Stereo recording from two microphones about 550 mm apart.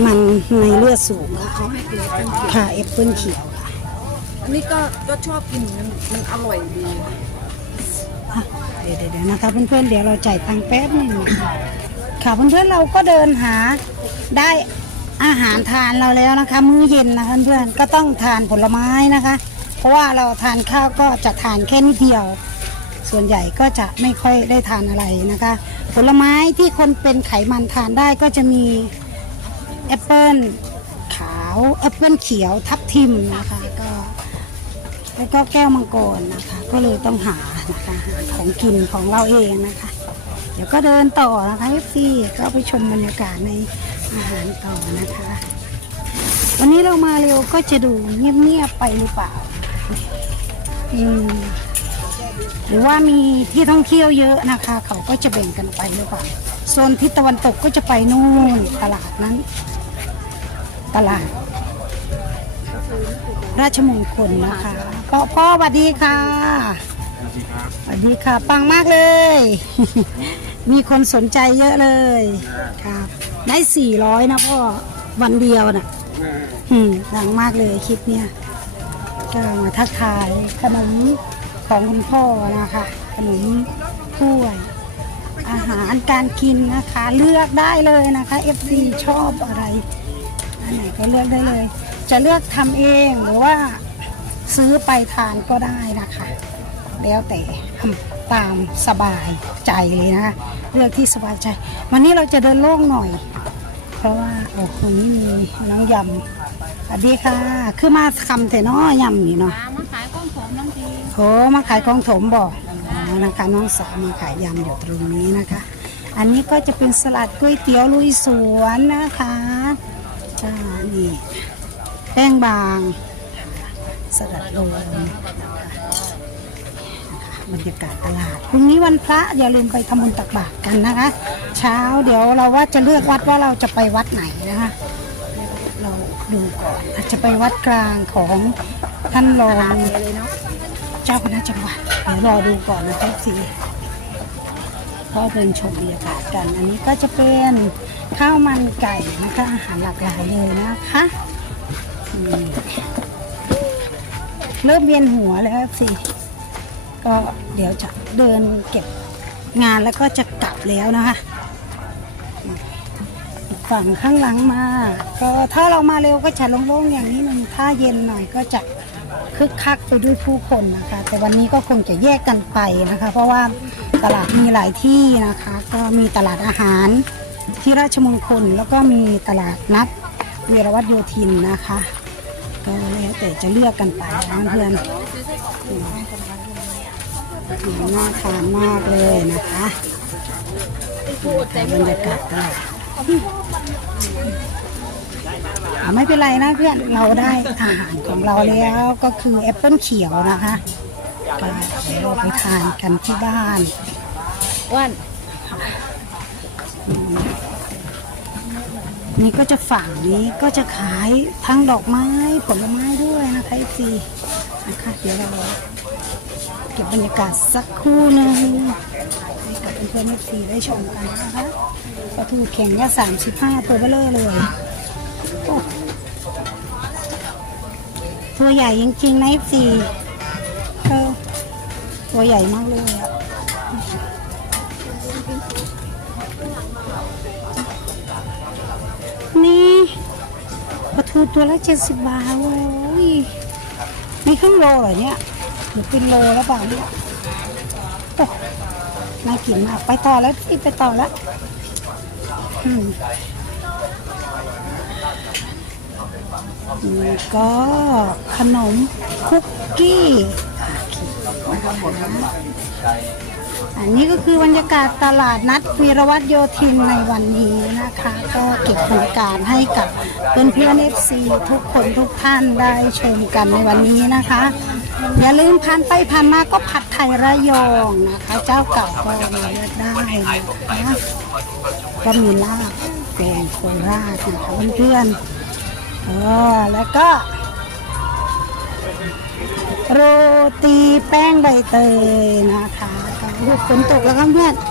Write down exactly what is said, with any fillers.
มันในเลือดสูงเขาให้กินค่ะแอปเปิ้ลเขียวค่ะอันนี้ก็ก็ชอบกินมันมันอร่อยดีเดี๋ยวเดี๋ยวนะคะเพื่อนๆเดี๋ยวเราจ่ายตังค์แป๊บนึงค่ะเพื่อนๆเราก็เดินหาได้อาหารทานเราแล้วนะคะมื้อเย็นนะคะเพื่อนๆก็ต้องทานผลไม้นะคะเพราะว่าเราทานข้าวก็จะทานแค่นิดเดียวส่วนใหญ่ก็จะไม่ค่อยได้ทานอะไรนะคะผลไม้ที่คนเป็นไขมันทานได้ก็จะมีแอปเปิ้ลขาวแอปเปิ้ลเขียวทับทิมนะคะก็แล้วก็แก้วมังกรนะคะก็เลยต้องหานะคะหาของกินของเราเองนะคะเดี๋ยวก็เดินต่อนะคะเอฟซีก็ไปชมบรรยากาศในอาหารต่อนะคะวันนี้เรามาเร็วก็จะดูเงียบๆไปหรือเปล่าอืมหรือว่ามีที่ท่องเที่ยวเยอะนะคะเขาก็จะแบ่งกันไปหรือเปล่าโซนทิศตะวันตกก็จะไปนู่นตลาดนั้นตลาดราชมงคลนะคะพ่อพ่อสวัสดีค่ะสวัสดีค่ะปังมากเลยมีคนสนใจเยอะเลยครับได้สี่ร้อยนะพ่อวันเดียวน่ะอืมดังมากเลยคลิปเนี้ยก็มาทักทายขนมของคุณพ่อนะคะขนมถ้วยอาหารการกินนะคะเลือกได้เลยนะคะ เอฟ ซี ชอบอะไรอันไหนก็เลือกได้เลยจะเลือกทำเองหรือว่าซื้อไปทานก็ได้นะคะแล้วแต่ทำตามสบายใจเลยนะคะเลือกที่สบายใจวันนี้เราจะเดินโล่งหน่อยเพราะว่าโอ้โหนี่มีน้องยำสวัสดีค่ะคือมาคำแต่น้อยำนี่เนาะมาขายกล้องถมน้องทีโอ้มาขายกล้องถมบอกนะคะน้องสาวมาขายยำอยู่ตรงนี้นะคะอันนี้ก็จะเป็นสลัดก๋วยเตี๋ยวลุยสวนนะคะจ้านี่แป้งบางสลัดโรยบรรยากาศตลาดพรุ่งนี้วันพระอย่าลืมไปทำบุญตักบาตรกันนะคะเช้าเดี๋ยวเราว่าจะเลือกวัดว่าเราจะไปวัดไหนนะคะเราดูก่อนอาจจะไปวัดกลางของท่านรองเจ้าคณะจังหวัดเดี๋ยวรอดูก่อนนะครับสิก็เป็นชมบรรยากาศกันอันนี้ก็จะเป็นข้าวมันไก่นะคะอาหารหลากหลายเลยนะคะเริ่มเวียนหัวแล้วสิก็เดี๋ยวจะเดินเก็บงานแล้วก็จะกลับแล้วนะคะฝั่งข้างหลังมาก็ถ้าเรามาเร็วก็จะโล่งๆอย่างนี้นึงถ้าเย็นหน่อยก็จะคึกคักไปด้วยผู้คนนะคะแต่วันนี้ก็คงจะแยกกันไปนะคะเพราะว่าตลาดมีหลายที่นะคะก็มีตลาดอาหารที่ราชมงคลแล้วก็มีตลาดนัดเวรวัฒโยธินนะคะก็แล้วแต่จะเลือกกันไปนะเพื่อนน่าทานมากเลยนะคะบรรยากาศตลาดไม่เป็นไรนะเพื่อนเราได้อาหารของเราแล้วก็คือแอปเปิ้ลเขียวนะคะก็เราไปทานกันที่บ้านวันนี่ก็จะฝั่งนี้ก็จะขายทั้งดอกไม้ผลไม้ด้วยนะคะเอฟซีนะคะเดี๋ยวเราเก็บบรรยากาศสักครู่นึงให้กับเพื่อนๆเอฟซีได้ชมกันนะคะปลาทูแข็งย่าสามสิบห้าตัวเบลอเลยตัวใหญ่จริงๆนะเอฟซีตัวใหญ่มากเลยอ่ะนี่ปลาทูตัวละเจ็ดสิบบาทโอ้ยไม่ครึ่งโลเหรอเนี่ยหรือเป็นโลแล้วเปล่าเนี่ยโอ้น่ากินมากไปต่อแล้วที่ไปต่อแล้วอืมนี่ก็ขนมคุกกี้อันนี้ก็คือบรรยากาศตลาดนัดวีรวัฒโยธินในวันนี้นะคะก็เก็บบรรยากาศให้กับเพื่อนเพื่อนเอฟซีทุกคนทุกท่านได้ชมกันในวันนี้นะคะอย่าลืมผ่านไปผ่านมาก็ผัดไทยระยองนะคะเจ้าเก่าก็เลือกได้นะคะก็มีลาบแกงโคราชนะคะเพื่อนๆอ๋อแล้วก็โรตีแป้งใบเตยนะคะก็ฝนตกแล้วก็เพื่อน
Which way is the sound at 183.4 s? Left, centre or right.
Right.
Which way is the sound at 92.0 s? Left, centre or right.
Right.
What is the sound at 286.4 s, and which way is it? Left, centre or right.
Speech, right.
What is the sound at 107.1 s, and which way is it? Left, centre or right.
Speech, right.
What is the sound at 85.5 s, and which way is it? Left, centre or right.
Speech, right.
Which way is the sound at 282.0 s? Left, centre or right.
Right.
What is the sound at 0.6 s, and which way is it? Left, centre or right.
Speech, right.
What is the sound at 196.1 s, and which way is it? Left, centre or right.
Speech, right.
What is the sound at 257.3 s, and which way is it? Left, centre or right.
A woman's voice, right.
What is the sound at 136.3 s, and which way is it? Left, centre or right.
Speech, right.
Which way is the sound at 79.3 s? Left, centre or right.
Right.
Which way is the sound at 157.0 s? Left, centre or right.
Right.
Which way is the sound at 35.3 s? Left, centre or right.
Right.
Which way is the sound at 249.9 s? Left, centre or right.
Right.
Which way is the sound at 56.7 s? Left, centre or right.
Right.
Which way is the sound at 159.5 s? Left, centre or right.
Right.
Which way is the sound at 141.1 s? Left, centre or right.
Right.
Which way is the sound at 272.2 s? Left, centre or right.
Right.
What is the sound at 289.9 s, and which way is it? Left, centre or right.
Speech, right.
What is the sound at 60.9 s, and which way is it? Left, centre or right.
Speech, right.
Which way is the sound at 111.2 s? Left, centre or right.
Right.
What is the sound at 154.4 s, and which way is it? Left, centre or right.
Speech, right.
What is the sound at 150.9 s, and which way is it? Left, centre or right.
Speech, right.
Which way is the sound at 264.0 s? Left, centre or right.
Right.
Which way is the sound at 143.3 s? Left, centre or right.
Right.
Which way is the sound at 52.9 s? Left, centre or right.
Right.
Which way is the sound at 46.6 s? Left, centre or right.
Right.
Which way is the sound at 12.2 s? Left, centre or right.
Right.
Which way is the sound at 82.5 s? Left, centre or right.
Right.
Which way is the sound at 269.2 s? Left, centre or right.
Right.